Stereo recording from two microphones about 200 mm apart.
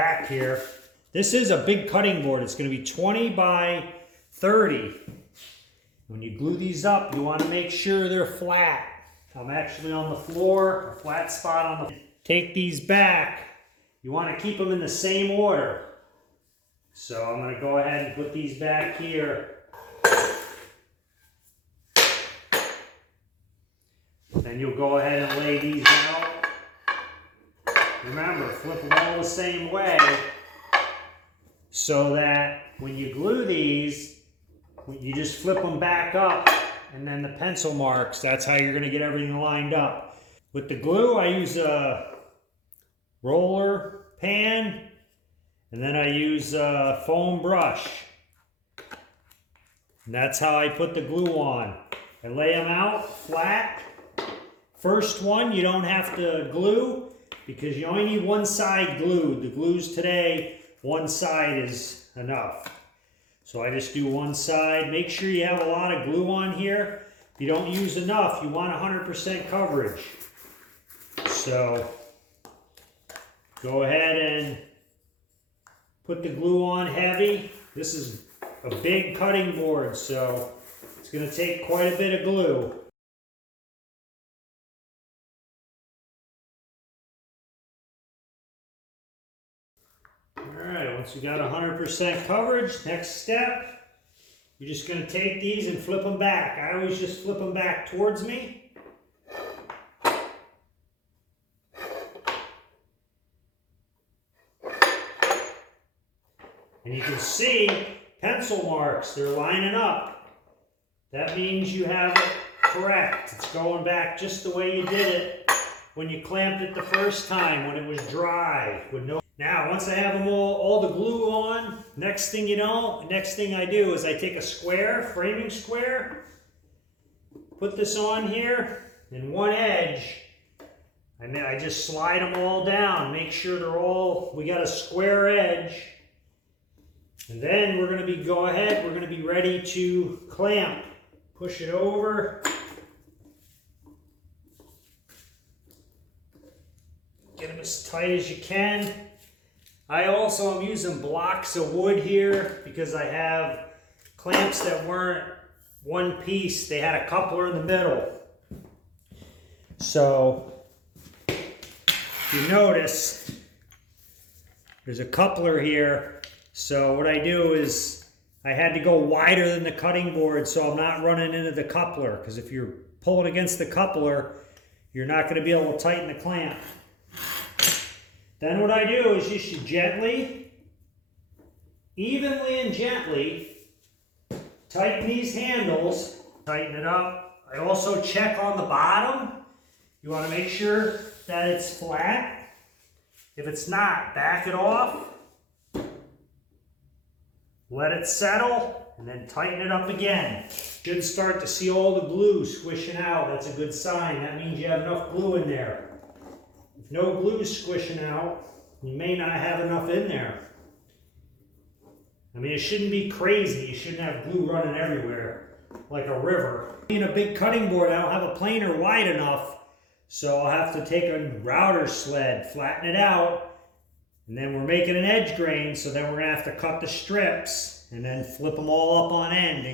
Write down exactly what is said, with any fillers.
back here. This is a big cutting board. It's going to be twenty by thirty. When you glue these up, you want to make sure they're flat. I'm actually on the floor, a flat spot on the... Take these back. You want to keep them in the same order. So I'm going to go ahead and put these back here. Then you'll go ahead and lay these out. Remember, flip them all the same way so that when you glue these, you just flip them back up and then the pencil marks. That's how you're going to get everything lined up. With the glue, I use a roller pan and then I use a foam brush. And that's how I put the glue on. I lay them out flat. First one, you don't have to glue because you only need one side glued. The glues today, one side is enough. So I just do one side. Make sure you have a lot of glue on here. If you don't use enough, you want one hundred percent coverage. So go ahead and put the glue on heavy. This is a big cutting board, so it's going to take quite a bit of glue. Alright, once you got one hundred percent coverage, next step, you're just going to take these and flip them back. I always just flip them back towards me. And you can see pencil marks, they're lining up. That means you have it correct. It's going back just the way you did it when you clamped it the first time, when it was dry, with no... Now, once I have them all, all the glue on, next thing you know, next thing I do is I take a square, framing square, put this on here, and one edge, and then I just slide them all down, make sure they're all, we got a square edge, and then we're going to be, go ahead, we're going to be ready to clamp. Push it over. Get them as tight as you can. I also am using blocks of wood here because I have clamps that weren't one piece. They had a coupler in the middle. So, if you notice, there's a coupler here. So what I do is I had to go wider than the cutting board so I'm not running into the coupler, because if you're pulling against the coupler, you're not going to be able to tighten the clamp. Then what I do is just you gently, evenly and gently, tighten these handles, tighten it up. I also check on the bottom. You want to make sure that it's flat. If it's not, back it off. Let it settle, and then tighten it up again. Should start to see all the glue squishing out. That's a good sign. That means you have enough glue in there. If no glue is squishing out, you may not have enough in there. I mean, it shouldn't be crazy. You shouldn't have glue running everywhere, like a river. Being a big cutting board, I don't have a planer wide enough, so I'll have to take a router sled, flatten it out, and then we're making an edge grain, so then we're going to have to cut the strips and then flip them all up on end.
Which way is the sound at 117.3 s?
30° left (ahead or behind).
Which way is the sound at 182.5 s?
15° left (ahead or behind).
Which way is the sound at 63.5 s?
35° left (ahead or behind).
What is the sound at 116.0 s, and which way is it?
Speech, 30° left (ahead or behind).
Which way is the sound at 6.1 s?
25° right (ahead or behind).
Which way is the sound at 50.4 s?
35° left (ahead or behind).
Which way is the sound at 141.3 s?
Centre (ahead or behind).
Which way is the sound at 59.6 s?
35° left (ahead or behind).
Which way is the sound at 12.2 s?
30° right (ahead or behind).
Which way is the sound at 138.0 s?
30° left (ahead or behind).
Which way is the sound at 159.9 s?
15° left (ahead or behind).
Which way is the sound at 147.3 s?
Centre (ahead or behind).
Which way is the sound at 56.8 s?
15° left (ahead or behind).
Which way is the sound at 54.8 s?
45° left (ahead or behind).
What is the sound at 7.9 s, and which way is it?
Speech, 30° right (ahead or behind).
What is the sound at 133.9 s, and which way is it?
Speech, 30° left (ahead or behind).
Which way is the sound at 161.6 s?
15° left (ahead or behind).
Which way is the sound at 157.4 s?
15° right (ahead or behind).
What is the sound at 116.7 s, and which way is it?
Speech, centre (ahead or behind).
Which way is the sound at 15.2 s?
15° right (ahead or behind).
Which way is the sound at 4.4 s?
55° right (ahead or behind).